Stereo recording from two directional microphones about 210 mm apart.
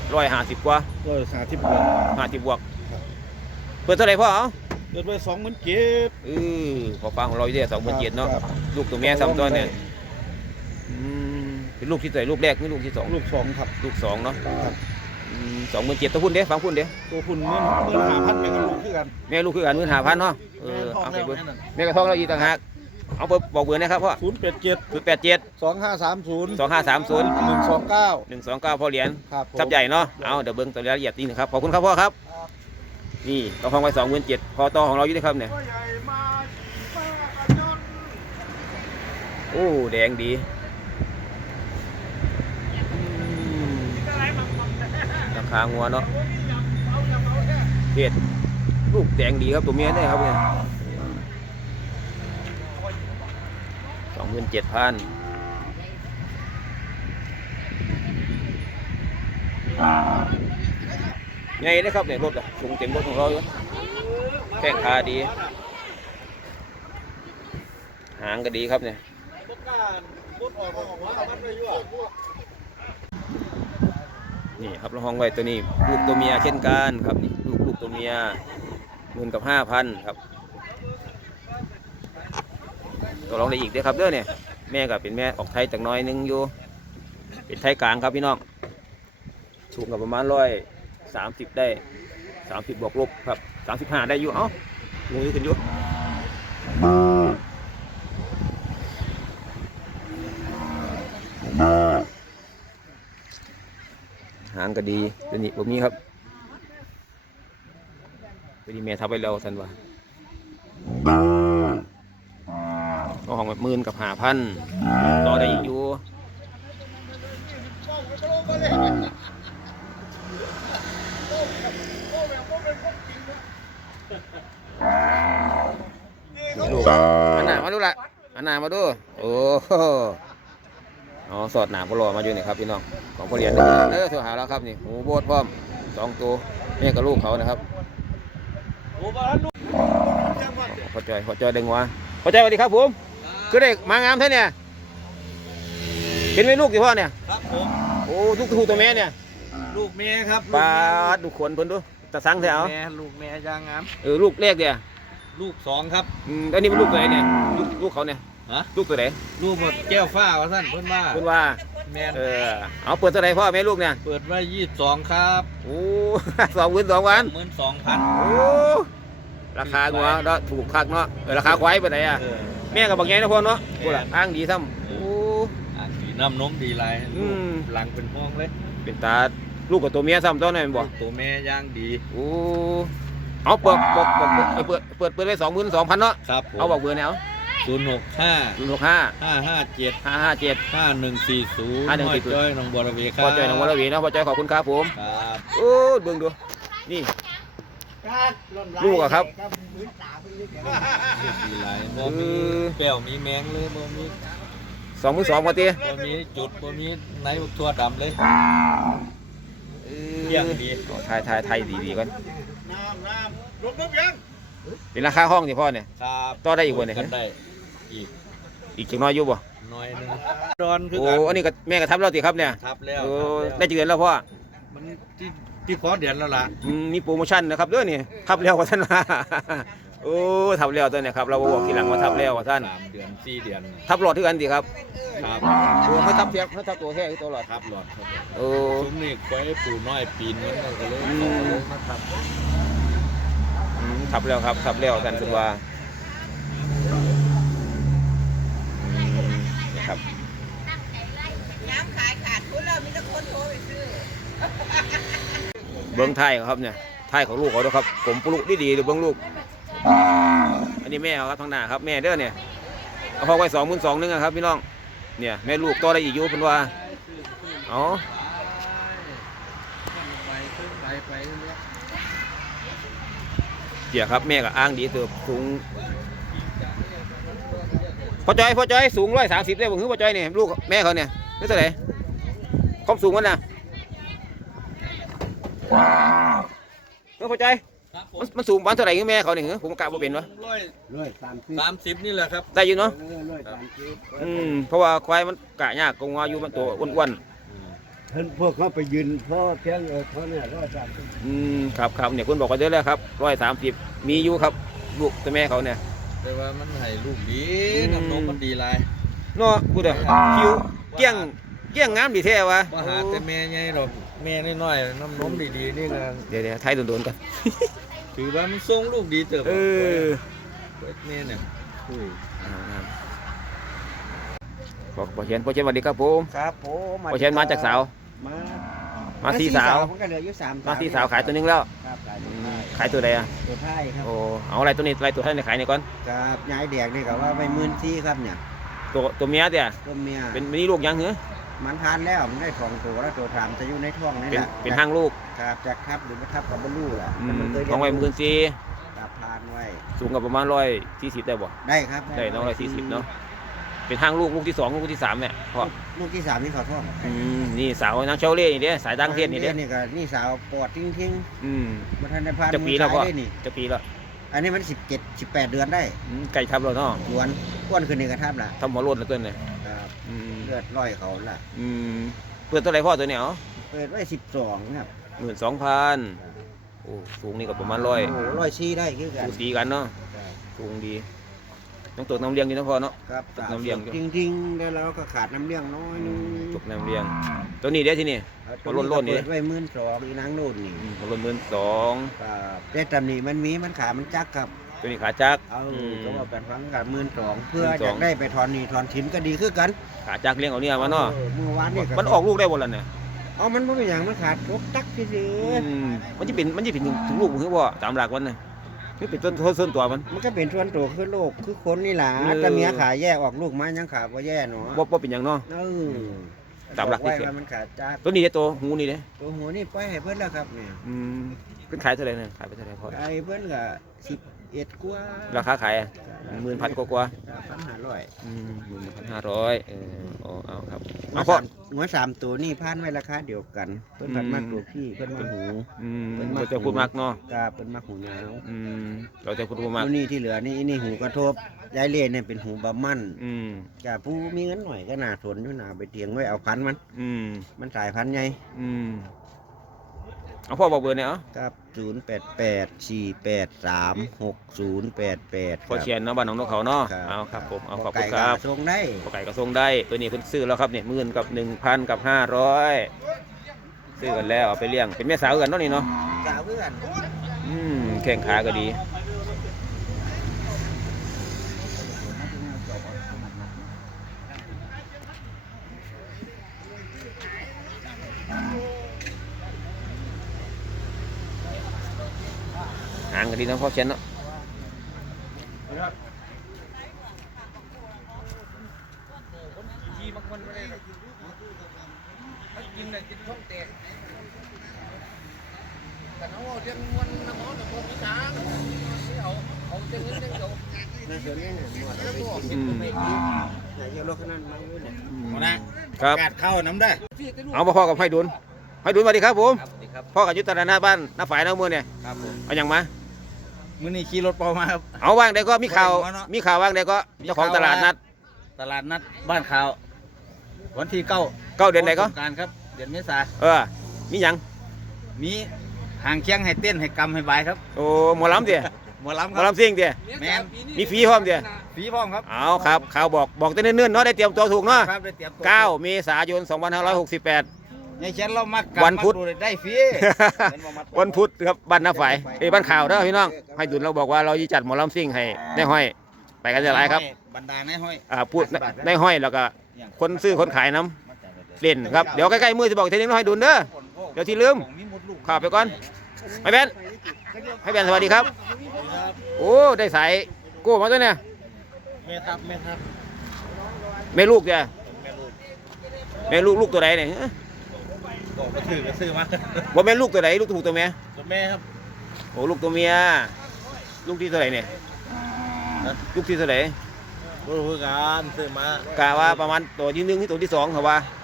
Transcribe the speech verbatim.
ร้อยห้าสิบกว่าร้อยห้าสิบบวกห้าสิบบวกเปิดเท่าไหร่พ่อเอาเปิดไปสองหมื่นเจ็ดเออพอฟังของเราเยอะสองหมื่นเจ็ดเนาะลูกตัวแม่ซ้ำตัวเนี่ยเป็นลูกที่ใส่ลูกแรกนี่ลูกที่สองลูกสองครับลูกสองเนาะสองหมื่นเจ็ดตัวพุ่นเด้ฟังพุ่นเด้ตัวพุ่นเมื่อเมื่อหาพันแม่ก็ลูกคือกันแม่ลูกคือกันเมื่อหาพันเนาะเออเอาไปเบอร์แม่กระท้องเราอีกต่างหากเอาเบอร์บอกเบอร์นะครับพ่อศูนย์แปดเจ็ดศูนย์แปดเจ็ดสองห้าสามศูนย์สองห้าสามศูนย์หนึ่งสองเก้าหนึ่งสองเก้าพ่อเหรียญทับใหญ่เนาะเอาเดี๋ยวเบิ้งตัวละเอียดนี่นะครับขอบคุณครับพ่อครับนี่ต่อห้องไว้สองหมื่นเจ็ดพอต่อของเราอยู่ด้วยครับเนี่ยโอ้แดงดีราคางัวเนาะเพศลูกแดงดีครับตัวเมียได้ครับเนี่ยสองหมื่นเจ็ดพันไงนะครับเนี่ยรถอะสูงเต็มรถของเราอยู่แข้งขาดีหางก็ดีครับเนี่ยนี่ครับเราห้องไว้ตัวนี้ลูกตัวเมียเช่นกันครับนี่ลูกลูกตัวเมียหมื่นกับห้าพันครับตัวลองได้อีกด้วยครับเด้อเนี่ยแม่กับเป็นแม่ออกไทยจากน้อยนึงอยู่เป็นไทยกลางครับพี่น้องสูงกับประมาณร้อยสามสิบได้สามสิบบวกลบครับสามสิบห้าได้อยู่เอ้างูอยู่ขึ้นอยู่หางก็ดีตัวนี้แบบนี้ครับตัวนี้แม่ทับไปแล้วท่านว่าก็ของแบบหมื่นกับหาพันต่อได้อีกอยู่อันหนามาดูละอันหนามาดูโอ้อ๋อสอดหนาพลอมาอยู่นี่ครับพี่น้องของพ่อเลี้ยงเออโทรหาแล้วครับนี่หูโบดพร้อมสองตัวแม่กับลูกเขานะครับพอจอยพอจอยดึงวะพอจอยสวัสดีครับผมคือเด็กมางามท่านเนี่ยเป็นไม่ลูกกี่พ่อเนี่ยครับผมโอ้ลูกตัวตัวแม่เนี่ยลูกแม่ครับปลาดูขนเพิ่นดูตะสังแถวแม่ลูกแม่ยางงามเออลูกแรกเนี่ยลูกสองครับอืมอันนี้เป็นลูกตัวไหนเนี่ยลูกลูกเขาเนี่ยฮะลูกตัวไหนลูกหมดแก้วฟ้าวะท่านเพิ่นว่าเพิ่นว่าแม่เออเอาเปิดตัวไหนพ่อแม่ลูกเนี่ยเปิดไว้ยี่สิบสองครับโอ้สองหมื่นสองพันหมื่นสองพันโอ้ราคางัวเนาะถูกคักเนาะเออราคาควายไปไหนอ่ะแม่กับบางแง่นะพ่อเนาะกูละอ้างดีซ้ำโอ้อ้างดีน้ำนมดีลายหลังเป็นห้องเลยเป็นตาลูกกับตัวเมียซ้ำตัวไหนบอกตัวแม่ย่างดีโอ้เอาเปิดเปิดเปิดเปิดเปิดเปิดไปสองหมื่นสองพันเนาะครับเอาบอกเบอร์แนวศูนย์หกห้าศูนย์หกห้าห้าห้าเจ็ดห้าห้าเจ็ดห้าหนึ่งสี่ศูนย์ห้าหนึ่งสี่ศูนย์พ่อจ้อยน้องบัวระเวครับพ่อจ้อยน้องบัวระเวนะพ่อจ้อยขอบคุณครับผมครับโอ้เบิ่งดูนี่ลูกอะครับมีลายบ่มีแป้วมีแมงเลยบ่มีสองมือสองมาตีบ่มีจุดบ่มีไหนตัวดำเลยเยี่ยมดีไทยไทยไทยดีดีกันเป็นราคาห้องที่พ่อเนี่ยต่อได้อีกคนเนี่ยได้อีกอีกจังน้อยอยู่บ่น้อยนึงดอนคือโอ้อันนี้ก็แม่ก็ทับแล้วติครับเนี่ยทับแล้วได้กี่เดือนแล้วพ่อมันที่ที่พอเดือนแล้วล่ะมีโปรโมชั่นนะครับเด้อนี่ทับแล้วกว่าท่านโอ้ทับแล้วตัวเนี่ยครับเราบอกทีหลังว่าทับแล้วกว่าท่านสามเดือนสี่เดือนทับหลอดที่กันดีครับครับโอ้ไม่ทับเพียงไม่ทับตัวแค่ตัวหลอดทับหลอดครับโอ้ซุ้มนี่ไว้ปูน้อยปีนมันก็เลยมาทับทับแล้วครับทับแล้วกันสุดว่าครับน้ำขายขาดทุนแล้วมีแต่คนโทรไปซื้อเบิ้งไทยครับเนี่ยไทยของลูกเขาด้วยครับผมปลูกดีๆดูเบิ้งลูกอันนี้แม่ครับทางหน้าครับแม่เด้อเนี่ยเอาพอไว้สองหมื่นสองนึงครับพี่น้องเนี่ยแม่ลูกต่อได้อีกอยู่เป็นว่าอ๋อเดี๋ยวครับแม่กับอ้างดีเติบสูงพอใจพอใจสูงร้อยสามสิบได้ผมคือพอใจเนี่ยลูกแม่เขาเนี่ยนี่เท่าไหร่ความสูงมันนะเมื่อพอใจมันสูงวันเท่าไหร่คือแม่เขาเนี่ยผมกะว่าเป็นวะร้อยสามสิบนี่แหละครับได้ยินเนาะอืมเพราะว่าควายมันกะยากกงวาอยู่มันตัวอ้วน เพิ่นพวกเขาไปยืนพ่อเพียงเออเขาเนี่ยร้อยสามสิบอืมครับครับเนี่ยคุณบอกกันเยอะแล้วครับร้อยสามสิบมีอยู่ครับลูกแต่แม่เขาเนี่ยแต่ว่ามันให้ลูกดีน้ำนมมันดีลายเนาะพูดเถอะคิวเกี้ยงเกี้ยงงามดีแท้วะมาหาแต่แม่ใหญ่หรอกแม่น้อยๆน้ำนมดีๆนี่ก็เดี๋ยวเดี๋ยวไทยโดนๆกันถือว่ามันทรงลูกดีเติบเออแม่เนี่ยพอพอเขียนพอเขียนสวัสดีครับผมครับผมพอเขียนมาจากสาวมามาที่สาวมาที่สาวขายตัวนึงแล้วขายตัวใดอ่ะตัวไทยครับโอ้เอาอะไรตัวนี้อะไรตัวไทยในขายนี่ก่อนกับยายแดกนี่กับว่าไปหมื่นสี่ครับเนี่ยตัวตัวเมียเดี๋ยวตัวเมียเป็นมีลูกยังเหรอมันทานแล้วมันได้ทองตัวแล้วตัวถามจะอยู่ในท้องนี่แหละเป็นห้างลูกครับจากทับหรือมาทับกับบรรลุแหละท้องไว้หมื่นสี่ตับทานไว้สูงกับประมาณร้อยสี่สิบได้บ่ได้ครับได้น้องร้อยสี่สิบเนาะเป็นห้างลูกลูกที่สองลูกที่สามเนี่ยเพราะลูกที่สามนี่เขาท้องอืมนี่สาวนางเชาเล่นี่เด้สายดังเทศนี่เด้นี่ก็นี่สาวปอดทิ้งทิ้งอืมมาทันได้พาจะปีแล้วก็จะปีแล้วอันนี้มันสิบเจ็ดสิบแปดเดือนได้ไก่ทับแล้วเนาะล้วนอ้วนขึ้นในกระทับละทำหัวโลดแล้วเกินเลยครับเลือดลอยเขาละอืมเปิดตัวไรพ่อตัวเนี่ยเหรอเปิดไว้สิบสองครับหมื่นสองพันโอ้สูงนี่ก็ประมาณร้อยร้อยชี้ได้คือกันสีกันเนาะสูงดีต้องตกน้ำเลี้ยงอยู่นะพ่อเนาะครับตกน้ำเลี้ยงจริงๆแล้วเราก็ขาดน้ำเลี้ยงน้อยนึงตกน้ำเลี้ยงตัวนี้ได้ที่นี่ตัวล้นล้นนี่ไว้หมื่นสองอีนางโน่นนี่ตัวล้นหมื่นสองครับแต่ตำนี้มันมีมันขามันจักครับตัวนี้ขาจักเอาก็ว่าเป็นฟังกับหมื่นสองเพื่ออยากได้ไปถอนนี่ถอนชิ้นก็ดีขึ้นกันขาจักเลี้ยงเอาเนี่ยมาเนาะเมื่อวานนี่มันออกลูกได้หมดแล้วเนี่ยเอามันไม่เป็นอย่างมันขาดรกจักที่สิมันจะเป็นมันจะเป็นถึงลูกมันคือว่าตามหลักวันเนี่ยนี่เป็นต้นส่วนตัวมันมันก็เป็นส่วนตัวคือโลกคือคนนี่แหละแต่เมียขาแย่ออกลูกมายังขาว่าแย่เนาะบ่บ่เป็นอย่างเนาะตามหลักที่เกิดมันขาดจักตัวนี้ตัวหูนี่เนี่ยตัวหูนี่ปล่อยให้เพื่อนแล้วครับเนี่ยอืมเป็นขายเท่าไหร่เนี่ยขายไปเท่าไหร่พอไอ้เพื่อนก็สิบเอ็ดกว่าราคาขายหมื่นพันกว่าพันห้าร้อยอืมหมื่นพันห้าร้อยเออเอาครับเอาพอหัวสามตัวนี่พันไว้ราคาเดียวกันเพื่อนพันมากตัวพี่เพื่อนมาหูอืมเราจะพูดมากเนาะกาเพื่อนมาหูยาวอืมเราจะพูดมากนี่ที่เหลือนี่นี่หูกระทบยายเล่เนี่ยเป็นหูบะมั่นอืมกาผู้มีเงินหน่อยก็น่าสนอยู่น่าไปเตียงไว้เอาพันมันอืมมันสายพันไงอืมเอาพ่อบอกเบอร์เนี่ยเหรอครับศูนย์แปดแปดสี่แปดสามหกศูนย์แปดแปดพอเชียนเนาะบ้านน้องนกเขาเนาะเอาครับผมเอาขอบคุณครับส่งได้พอไก่ก็ส่งได้ตัวนี้เพิ่งซื้อแล้วครับเนี่ยหมื่นกับหนึ่งพันกับห้าร้อยซื้อกันแล้วเอาไปเลี้ยงเป็นแม่สาวกันเนาะนี่เนาะสาวกันอืมแข่งขาก็ดีหางกันดีนะพ่อเชนเนาะครับเข้าน้ำได้เอามาพ่อกับไผ่ดุลไผ่ดุลสวัสดีครับผมพ่อกับยุทธนาบ้านน้าฝ่ายน้ามือเนี่ยเอาอย่างมามื้อนี้ขี่รถเปล่ามาครับเอาว่างได้ก็มีข่าวมีข่าวว่างได้ก็เจ้าของตลาดนัดตลาดนัดบ้านข่าววันที่เก้าเก้าเดือนไหนก็การครับเดือนเมษาเออมีอย่างมีหางเคียงให้เต้นให้กำให้บายครับโอ้หมอลำเดียหมอลำหมอลำซิ่งเดียแมนมีฟรีพร้อมเดียฟรีพร้อมครับเอาครับข่าวบอกบอกแต่เนิ่นๆเนาะได้เตรียมตัวถูกเนาะเก้าเมษายนสองพันห้าร้อยหกสิบแปดในเช่นเรามักวันพุธได้ฟรีวันพุธครับบ้านน้าฝ่ายเอ้บ้านข่าวเด้อพี่น้องให้ดุลเราบอกว่าเราจะจัดหมอลำซิ่งให้ในห้อยไปกันจะไรครับบรรดาในห้อยอ่าพูดในห้อยแล้วก็คนซื้อคนขายน้ำเล่นครับเดี๋ยวใกล้ๆมือจะบอกทีนี้ให้ดุลเด้อเดี๋ยวที่ลืมข่าวไปก่อนให้แบนให้แบนสวัสดีครับโอ้ได้สายกู้มาด้วยเนี่ยแม่ทับแม่ทับแม่ลูกจ้ะแม่ลูกลูกตัวใดเนี่ยบอกก็ถือก็ซื้อมาว่าแม่ลูกตัวไหนลูกถูกตัวแม่ตัวแม่ครับโอ้ลูกตัวเมียลูกที่ตัวไหนเนี่ยลูกที่ตัวไหนรู้กันซื้อมากะว่าประมาณตัวที่หนึ่งที่ตัวที่สองเขาว่า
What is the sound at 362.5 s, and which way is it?
Speech, 5° right (ahead or behind).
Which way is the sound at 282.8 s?
Centre (ahead or behind).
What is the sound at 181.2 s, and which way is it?
Speech, 45° right (ahead or behind).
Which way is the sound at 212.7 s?
45° left (ahead or behind).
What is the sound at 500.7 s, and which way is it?
Vehicle, 40° left (ahead or behind).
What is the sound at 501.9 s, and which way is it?
Speech, 45° left (ahead or behind).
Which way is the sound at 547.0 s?
45° right (ahead or behind).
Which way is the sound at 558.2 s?
35° right (ahead or behind).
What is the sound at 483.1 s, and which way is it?
Speech, 5° right (ahead or behind).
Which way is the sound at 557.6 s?
5° right (ahead or behind).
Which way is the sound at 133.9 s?
10° right (ahead or behind).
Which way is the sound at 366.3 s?
5° right (ahead or behind).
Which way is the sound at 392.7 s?
50° right (ahead or behind).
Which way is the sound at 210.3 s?
35° left (ahead or behind).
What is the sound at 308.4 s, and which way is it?
Speech, 50° left (ahead or behind).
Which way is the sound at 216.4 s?
Centre (ahead or behind).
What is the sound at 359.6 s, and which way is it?
Speech, 50° right (ahead or behind).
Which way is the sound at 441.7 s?
45° right (ahead or behind).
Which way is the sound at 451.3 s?
50° right (ahead or behind).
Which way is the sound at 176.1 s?
30° right (ahead or behind).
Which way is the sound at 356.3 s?
45° right (ahead or behind).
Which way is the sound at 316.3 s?
5° right (ahead or behind).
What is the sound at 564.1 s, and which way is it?
Speech, 5° right (ahead or behind).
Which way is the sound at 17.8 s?
35° right (ahead or behind).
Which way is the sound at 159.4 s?
45° right (ahead or behind).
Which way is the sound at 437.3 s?
45° right (ahead or behind).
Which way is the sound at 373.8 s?
50° right (ahead or behind).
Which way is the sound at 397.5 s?
50° right (ahead or behind).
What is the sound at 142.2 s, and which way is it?
Speech, 5° left (ahead or behind).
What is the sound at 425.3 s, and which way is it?
Speech, 10° right (ahead or behind).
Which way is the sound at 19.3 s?
5° right (ahead or behind).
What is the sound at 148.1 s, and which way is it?
Speech, 15° right (ahead or behind).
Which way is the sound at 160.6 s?
50° right (ahead or behind).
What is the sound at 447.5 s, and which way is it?
Speech, 45° right (ahead or behind).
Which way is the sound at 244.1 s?
Centre (ahead or behind).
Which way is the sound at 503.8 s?
35° left (ahead or behind).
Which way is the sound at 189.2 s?
35° left (ahead or behind).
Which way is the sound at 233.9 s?
Centre (ahead or behind).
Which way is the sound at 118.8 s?
55° left (ahead or behind).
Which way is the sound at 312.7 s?
50° left (ahead or behind).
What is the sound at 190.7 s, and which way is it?
Speech, 35° left (ahead or behind).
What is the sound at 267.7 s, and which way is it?
Speech, 5° right (ahead or behind).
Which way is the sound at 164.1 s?
30° right (ahead or behind).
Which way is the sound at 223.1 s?
5° right (ahead or behind).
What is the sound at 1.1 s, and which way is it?
Speech, 35° right (ahead or behind).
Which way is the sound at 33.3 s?
5° left (ahead or behind).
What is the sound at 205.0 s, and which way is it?
Speech, centre (ahead or behind).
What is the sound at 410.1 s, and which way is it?
Speech, 40° right (ahead or behind).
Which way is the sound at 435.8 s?
5° right (ahead or behind).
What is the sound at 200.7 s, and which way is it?
Snicker, 40° left (ahead or behind).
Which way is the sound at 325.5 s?
10° right (ahead or behind).